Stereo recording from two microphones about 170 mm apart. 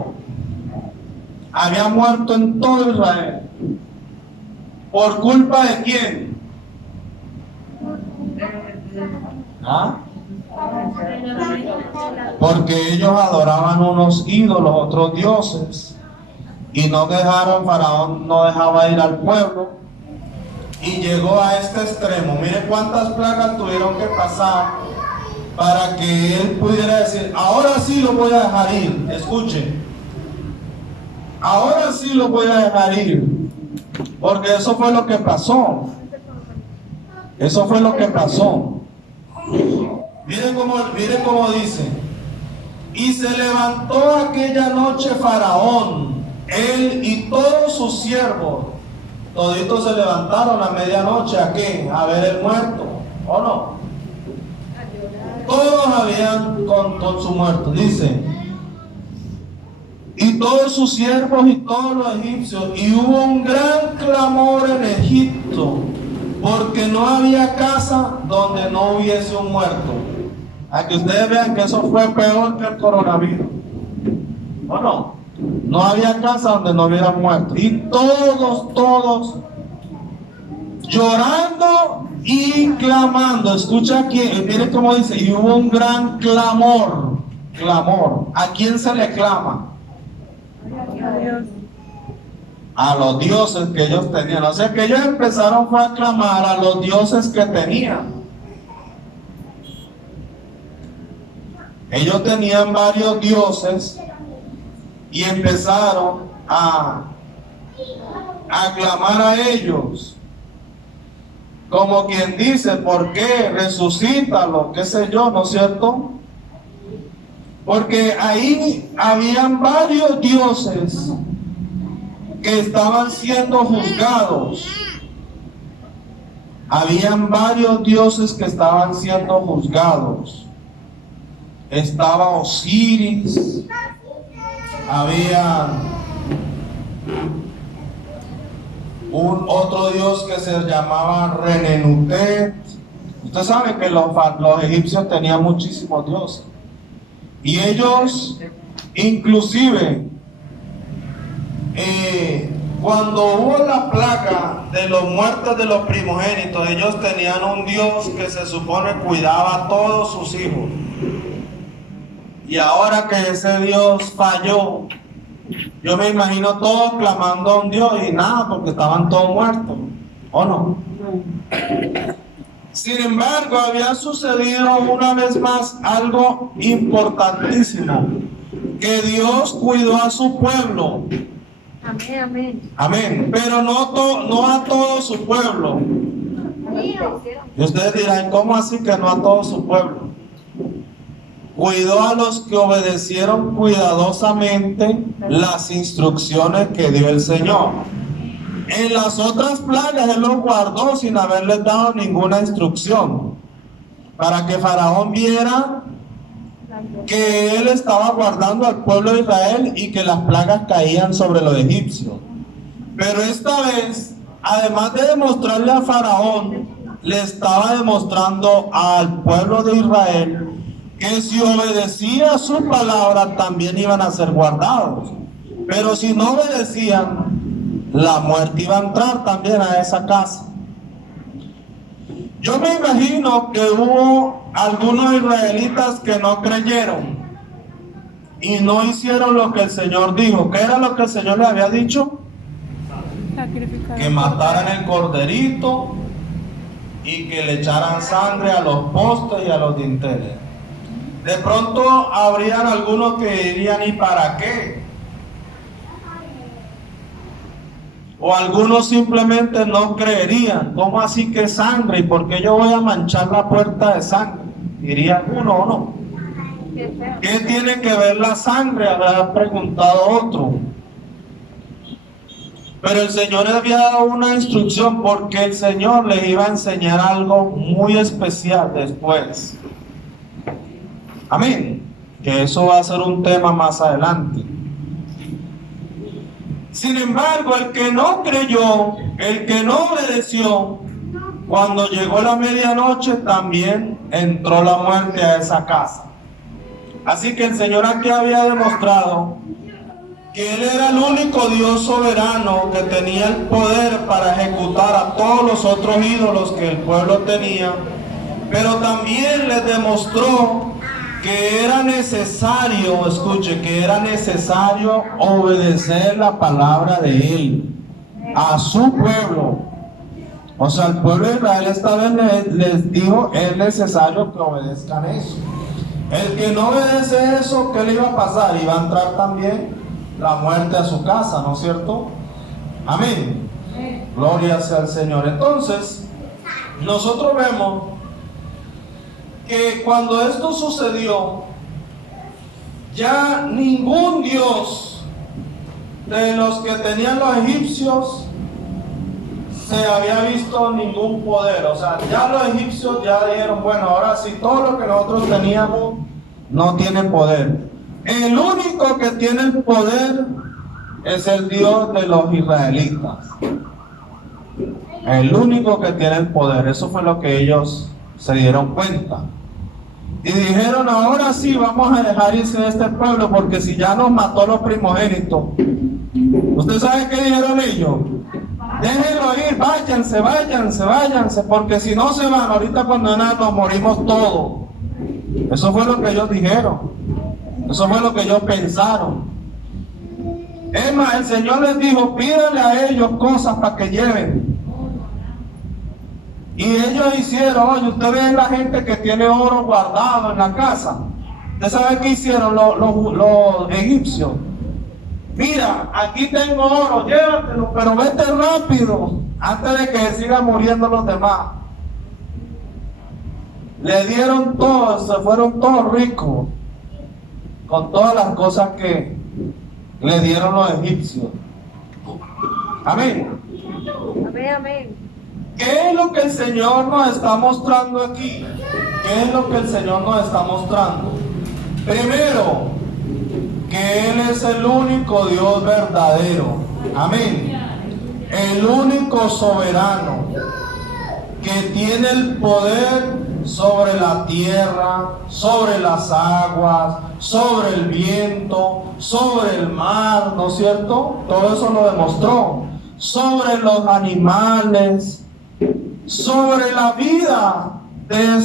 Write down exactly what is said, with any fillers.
había muerto en todo Israel. ¿Por culpa de quién? ¿Ah? Porque ellos adoraban unos ídolos, otros dioses, y no dejaron, Faraón no dejaba ir al pueblo, y llegó a este extremo. Mire cuántas plagas tuvieron que pasar para que él pudiera decir, ahora sí lo voy a dejar ir. Escuchen, ahora sí lo voy a dejar ir, porque eso fue lo que pasó. Eso fue lo que pasó. Miren cómo, miren cómo dice: y se levantó aquella noche Faraón, él y todos sus siervos. Toditos se levantaron a medianoche, ¿a qué? A ver el muerto, ¿o no? Todos habían con, con su muerto, dice. Y todos sus siervos y todos los egipcios, y hubo un gran clamor en Egipto, porque no había casa donde no hubiese un muerto. A que ustedes vean que eso fue peor que el coronavirus, ¿o no? No había casa donde no hubiera muerto. Y todos, todos llorando y clamando. Escucha aquí, miren cómo dice: y hubo un gran clamor. Clamor. ¿A quién se le clama? A los dioses que ellos tenían. O sea que ellos empezaron fue a clamar a los dioses que tenían. Ellos tenían varios dioses y empezaron a, a clamar a ellos, como quien dice: ¿por qué? Resucítalo, qué sé yo, ¿no es cierto? Porque ahí habían varios dioses que estaban siendo juzgados. Habían varios dioses que estaban siendo juzgados. Estaba Osiris, había un otro dios que se llamaba Renenutet. Usted sabe que los, los egipcios tenían muchísimos dioses, y ellos inclusive eh, cuando hubo la plaga de los muertos de los primogénitos, ellos tenían un dios que se supone cuidaba a todos sus hijos. Y ahora que ese Dios falló, yo me imagino todos clamando a un Dios y nada, porque estaban todos muertos, ¿o no? Sin embargo, había sucedido una vez más algo importantísimo, que Dios cuidó a su pueblo. Amén, amén. Amén. Pero no, to, no a todo su pueblo. Y ustedes dirán, ¿cómo así que no a todo su pueblo? Cuidó a los que obedecieron cuidadosamente las instrucciones que dio el Señor. En las otras plagas Él los guardó sin haberles dado ninguna instrucción, para que Faraón viera que Él estaba guardando al pueblo de Israel y que las plagas caían sobre los egipcios. Pero esta vez, además de demostrarle a Faraón, le estaba demostrando al pueblo de Israel que si obedecía su palabra también iban a ser guardados. Pero si no obedecían, la muerte iba a entrar también a esa casa. Yo me imagino que hubo algunos israelitas que no creyeron, y no hicieron lo que el Señor dijo. ¿Qué era lo que el Señor les había dicho? Que mataran el corderito y que le echaran sangre a los postes y a los dinteles. De pronto habrían algunos que dirían, ¿y para qué? O algunos simplemente no creerían. ¿Cómo así que sangre? ¿Y por qué yo voy a manchar la puerta de sangre? Diría uno o no. ¿Qué tiene que ver la sangre? Habrá preguntado otro. Pero el Señor les había dado una instrucción, porque el Señor les iba a enseñar algo muy especial después. Amén. Que eso va a ser un tema más adelante. Sin embargo, el que no creyó, el que no obedeció, cuando llegó la medianoche también entró la muerte a esa casa. Así que el Señor aquí había demostrado que Él era el único Dios soberano que tenía el poder para ejecutar a todos los otros ídolos que el pueblo tenía, pero también les demostró que era necesario, escuche, que era necesario obedecer la palabra de Él a su pueblo. O sea, el pueblo de Israel esta vez les, les dijo, es necesario que obedezcan eso. El que no obedece eso, ¿qué le iba a pasar? Iba a entrar también la muerte a su casa, ¿no es cierto? Amén. Gloria sea al Señor. Entonces, nosotros vemos que cuando esto sucedió, ya ningún dios de los que tenían los egipcios se había visto ningún poder. O sea, ya los egipcios ya dijeron, bueno, ahora sí, todo lo que nosotros teníamos no tiene poder. El único que tiene el poder es el Dios de los israelitas. El único que tiene el poder. Eso fue lo que ellos se dieron cuenta. Y dijeron, ahora sí vamos a dejar irse de este pueblo, porque si ya nos mató los primogénitos. ¿Usted sabe qué dijeron ellos? Déjenlo ir, váyanse, váyanse, váyanse, porque si no se van, ahorita cuando nos morimos todos. Eso fue lo que ellos dijeron. Eso fue lo que ellos pensaron. Es más, el Señor les dijo, pídanle a ellos cosas para que lleven. Y ellos hicieron, oye, usted ve la gente que tiene oro guardado en la casa. ¿Usted sabe qué hicieron los, los, los egipcios? Mira, aquí tengo oro, llévatelo, pero vete rápido, antes de que sigan muriendo los demás. Le dieron todo, se fueron todos ricos, con todas las cosas que le dieron los egipcios. Amén. Amén, amén. ¿Qué es lo que el Señor nos está mostrando aquí? ¿Qué es lo que el Señor nos está mostrando? Primero, que Él es el único Dios verdadero. Amén. El único soberano que tiene el poder sobre la tierra, sobre las aguas, sobre el viento, sobre el mar, ¿no es cierto? Todo eso lo demostró. Sobre los animales, sobre la vida de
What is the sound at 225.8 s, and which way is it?
A man's voice, 30° right (ahead or behind).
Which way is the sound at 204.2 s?
30° right (ahead or behind).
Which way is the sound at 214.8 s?
30° right (ahead or behind).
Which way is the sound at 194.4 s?
30° right (ahead or behind).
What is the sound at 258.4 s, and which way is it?
A man's voice, 30° right (ahead or behind).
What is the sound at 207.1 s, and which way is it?
A man's voice, 30° right (ahead or behind).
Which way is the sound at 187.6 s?
30° right (ahead or behind).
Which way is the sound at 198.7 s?
30° right (ahead or behind).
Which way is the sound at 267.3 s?
30° right (ahead or behind).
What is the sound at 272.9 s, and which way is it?
A man's voice, 30° right (ahead or behind).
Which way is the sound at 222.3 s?
30° right (ahead or behind).